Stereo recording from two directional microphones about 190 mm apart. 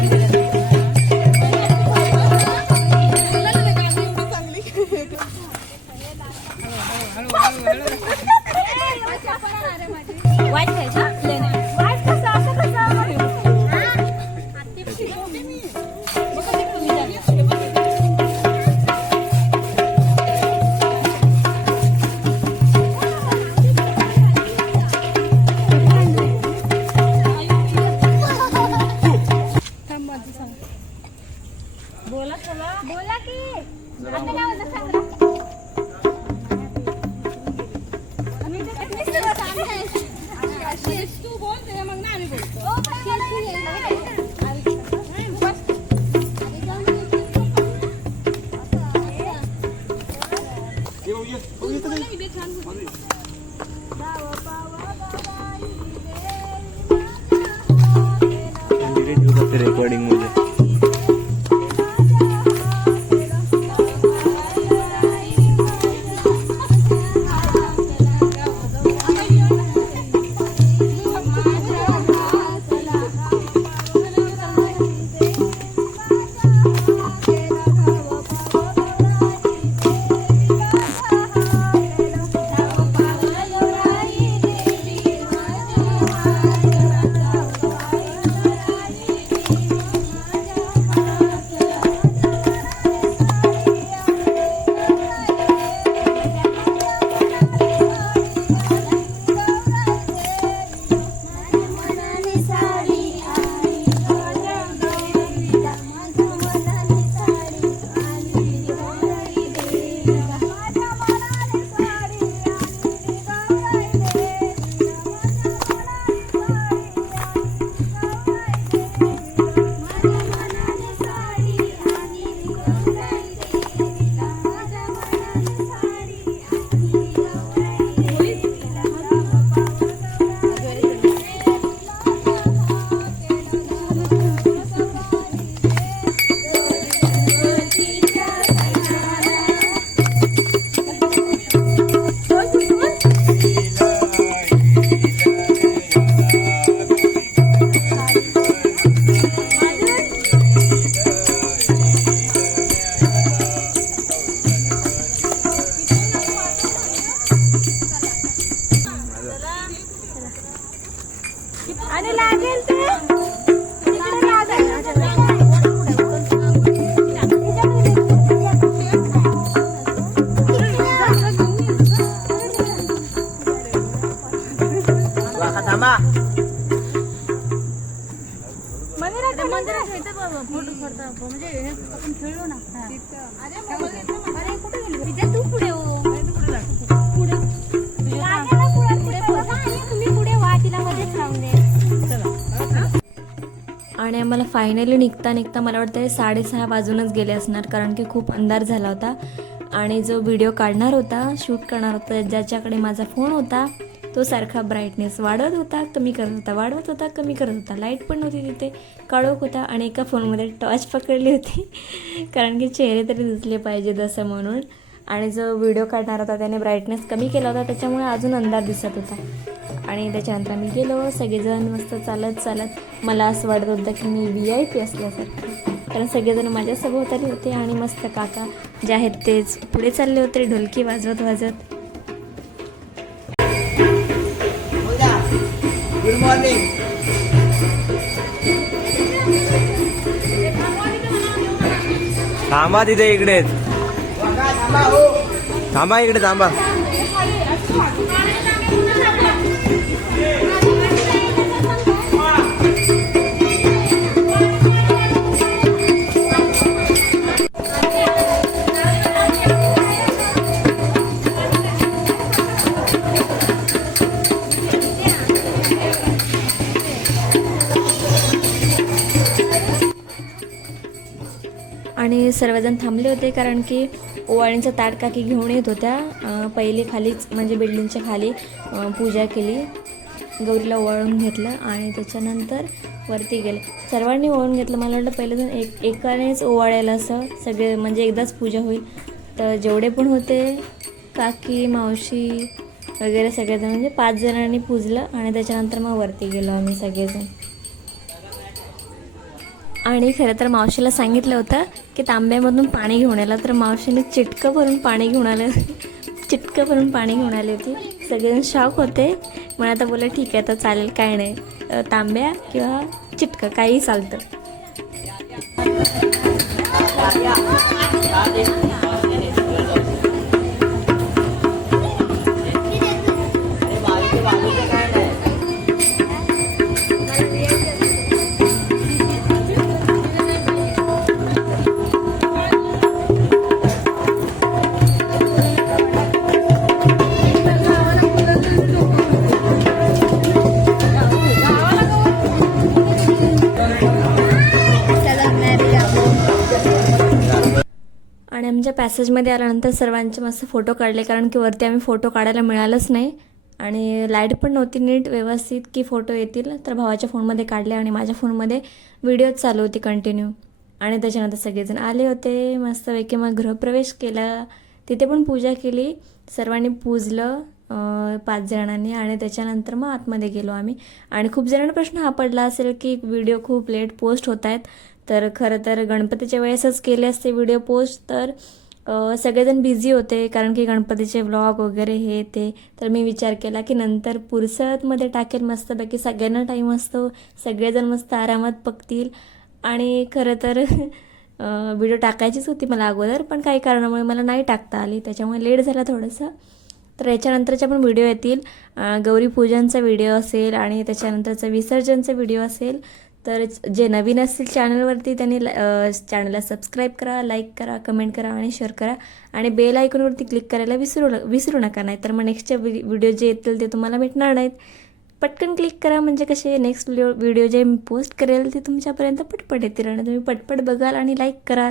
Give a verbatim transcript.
बोला की आता नाव सांग तू बोल ते मग ना आम्ही बोलतो रिकॉर्डिंग मध्ये आणि लागेल ते थांबा मंदिरात मंदिरात इथे फोटो काढता म्हणजे आपण खेळलो ना अरे अरे कुठे गेली विजय तू पुढे हो पुढे पुढे लागेल पुढे पुढे तुम्ही पुढे वा तिला मध्येच राहून दे. आणि आम्हाला फायनली निघता निघता मला वाटतं साडेसहा वाजूनच गेले असणार कारण की खूप अंधार झाला होता. आणि जो व्हिडिओ काढणार होता शूट करणार होता ज्याच्याकडे माझा फोन होता तो सारखा ब्राईटनेस वाढवत होता कमी करत होता वाढवत होता कमी करत होता. लाईट पण नव्हती तिथे काळोख होता आणि एका फोनमध्ये टॉर्च पकडली होती कारण की चेहरे तरी दिसले पाहिजेत असं म्हणून. आणि जो व्हिडिओ काढणार होता त्याने ब्राईटनेस कमी केला होता, त्याच्यामुळे अजून अंधार दिसत होता. आणि त्याच्यानंतर मी गेलो, सगळेजण मस्त चालत चालत. मला असं वाटत होतं की मी व्ही आय पी असल्यासारखं, कारण सगळेजण माझ्या सभोवताली होते. आणि मस्त काका जे आहेत तेच पुढे चालले होते ढोलकी वाजवत वाजवत. Good morning. थांबा तिथे, इकडेच थांबा, इकडे थांबा. आणि सर्वजण थांबले होते कारण की ओवाळींचा ताट काकी घेऊन येत होत्या. पहिले खालीच म्हणजे बिल्डिंगच्या खाली पूजा केली, गौरीला ओवाळून घेतलं आणि त्याच्यानंतर वरती गेले. सर्वांनी ओवाळून घेतलं. मला वाटलं पहिलं जण एक एकानेच ओवाळायला असं सगळे म्हणजे एकदाच पूजा होईल. तर जेवढे पण होते काकी मावशी वगैरे सगळेजण म्हणजे पाच जणांनी पूजलं आणि त्याच्यानंतर मग वरती गेलो आम्ही सगळेजण. आणि खरं तर मावशीला सांगितलं होतं की तांब्यामधून पाणी घेऊन यायला, तर मावशीने चिटकं भरून पाणी घेऊन आले चिटकं भरून पाणी घेऊन आली होती. सगळेजण शॉक होते. मग आता बोललं ठीक आहे तर चालेल, काय नाही, तांब्या किंवा चिटकं काही चालतं. आणि आमच्या पॅसेजमध्ये आल्यानंतर सर्वांचे मस्त फोटो काढले, कारण की वरती आम्ही फोटो काढायला मिळालंच नाही आणि लाईट पण नव्हती नीट व्यवस्थित की फोटो येतील. तर भावाच्या फोनमध्ये काढले आणि माझ्या फोनमध्ये व्हिडिओच चालू होती कंटिन्यू. आणि त्याच्यानंतर सगळेजण आले होते मस्तपैकी. मग गृहप्रवेश केला, तिथे पण पूजा केली, सर्वांनी पूजलं पाच जणांनी. आणि त्याच्यानंतर मग आतमध्ये गेलो आम्ही. आणि खूप जणांना प्रश्न हा पडला असेल की व्हिडिओ खूप लेट पोस्ट होत आहेत. तर खरं तर गणपतीच्या वेळेसच केले असते व्हिडिओ पोस्ट, तर सगळेजण बिझी होते कारण की गणपतीचे व्लॉग वगैरे हे ते. तर मी विचार केला की नंतर पुरसतमध्ये टाकेल मस्तपैकी, सगळ्यांना टाईम असतो, सगळेजण मस्त आरामात बघतील. आणि खरं तर व्हिडिओ टाकायचीच होती मला अगोदर, पण काही कारणामुळे मला नाही टाकता आली, त्याच्यामुळे लेट झाला थोडंसं. तर याच्यानंतरच्या पण व्हिडिओ येतील, गौरी पूजनचा व्हिडिओ असेल आणि त्याच्यानंतरचा विसर्जनचा व्हिडिओ असेल. तर जे नवीन असतील चॅनलवरती त्यांनी चॅनलला सबस्क्राईब करा, लाईक करा, कमेंट करा आणि शेअर करा. आणि बेल आयकॉनवरती क्लिक करायला विसरू विसरू नका, नाही तर मग नेक्स्टच्या व्हिडिओ जे येतील ते तुम्हाला भेटणार नाहीत. पटकन क्लिक करा म्हणजे कसे नेक्स्ट व्हिडिओ व्हिडिओ जे मी पोस्ट करेल ते तुमच्यापर्यंत पटपट येतील आणि तुम्ही पटपट बघाल आणि लाईक कराल.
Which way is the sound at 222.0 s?
10° right (ahead or behind).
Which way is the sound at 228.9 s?
40° right (ahead or behind).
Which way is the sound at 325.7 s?
40° left (ahead or behind).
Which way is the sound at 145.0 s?
35° left (ahead or behind).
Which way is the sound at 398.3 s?
45° right (ahead or behind).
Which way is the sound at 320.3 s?
5° left (ahead or behind).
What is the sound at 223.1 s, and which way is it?
A woman's voice, 30° right (ahead or behind).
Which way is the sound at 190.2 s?
10° left (ahead or behind).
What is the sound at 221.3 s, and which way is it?
A woman's voice, 30° right (ahead or behind).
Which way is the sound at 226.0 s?
25° right (ahead or behind).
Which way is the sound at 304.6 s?
55° right (ahead or behind).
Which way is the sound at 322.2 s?
15° left (ahead or behind).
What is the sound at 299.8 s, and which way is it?
Speech, 60° right (ahead or behind).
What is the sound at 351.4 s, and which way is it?
A woman's voice, 50° right (ahead or behind).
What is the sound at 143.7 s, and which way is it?
Music, 20° left (ahead or behind).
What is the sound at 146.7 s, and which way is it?
Music, 30° left (ahead or behind).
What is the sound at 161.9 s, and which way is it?
Music, 10° right (ahead or behind).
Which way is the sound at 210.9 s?
45° right (ahead or behind).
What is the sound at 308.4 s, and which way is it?
Speech, 50° right (ahead or behind).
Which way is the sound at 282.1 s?
35° right (ahead or behind).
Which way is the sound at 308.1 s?
25° right (ahead or behind).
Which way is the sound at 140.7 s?
15° left (ahead or behind).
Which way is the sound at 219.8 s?
10° right (ahead or behind).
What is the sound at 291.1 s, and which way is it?
Music, 45° right (ahead or behind).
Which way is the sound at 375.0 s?
45° right (ahead or behind).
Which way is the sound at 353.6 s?
30° right (ahead or behind).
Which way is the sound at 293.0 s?
40° right (ahead or behind).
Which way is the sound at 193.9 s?
45° right (ahead or behind).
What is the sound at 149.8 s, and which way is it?
Music, 20° left (ahead or behind).